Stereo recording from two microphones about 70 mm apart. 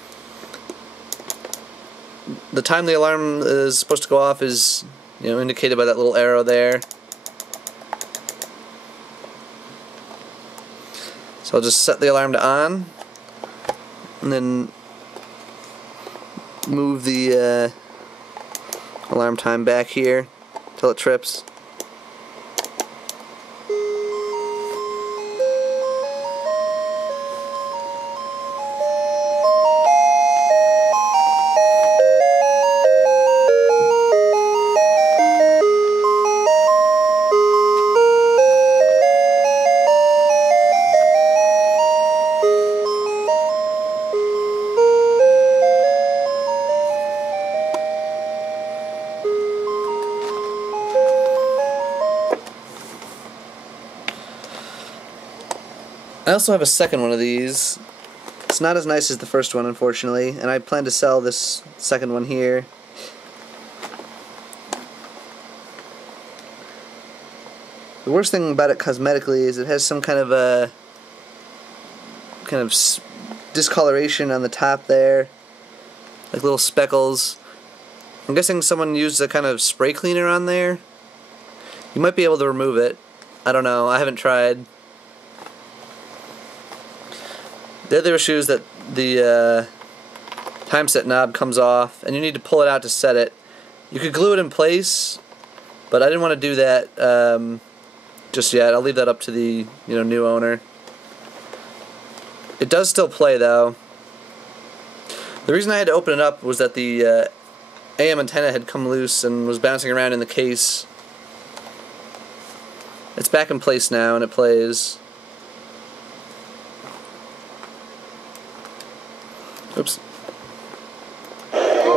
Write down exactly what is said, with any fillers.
The time the alarm is supposed to go off is, you know, indicated by that little arrow there. So I'll just set the alarm to on, and then move the uh, alarm time back here till it trips. I also have a second one of these. It's not as nice as the first one, unfortunately, and I plan to sell this second one here. The worst thing about it cosmetically is it has some kind of a kind of discoloration on the top there, like little speckles. I'm guessing someone used a kind of spray cleaner on there. You might be able to remove it. I don't know. I haven't tried. The other issue is that the uh, time set knob comes off, and you need to pull it out to set it. You could glue it in place, but I didn't want to do that um, just yet. I'll leave that up to the you know new owner. It does still play though. The reason I had to open it up was that the uh, A M antenna had come loose and was bouncing around in the case. It's back in place now and it plays. Oops.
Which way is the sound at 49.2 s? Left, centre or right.
Right.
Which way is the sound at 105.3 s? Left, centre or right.
Centre.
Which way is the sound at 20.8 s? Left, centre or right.
Centre.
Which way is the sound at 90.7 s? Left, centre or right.
Centre.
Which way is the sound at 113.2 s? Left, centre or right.
Centre.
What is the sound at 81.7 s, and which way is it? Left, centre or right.
A man's voice, centre.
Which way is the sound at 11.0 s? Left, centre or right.
Centre.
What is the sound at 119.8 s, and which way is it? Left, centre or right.
Speech, centre.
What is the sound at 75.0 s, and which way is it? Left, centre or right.
Speech, right.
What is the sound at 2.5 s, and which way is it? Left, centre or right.
Speech, centre.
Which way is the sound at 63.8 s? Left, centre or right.
Right.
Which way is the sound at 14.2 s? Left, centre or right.
Centre.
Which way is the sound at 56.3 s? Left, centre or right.
Centre.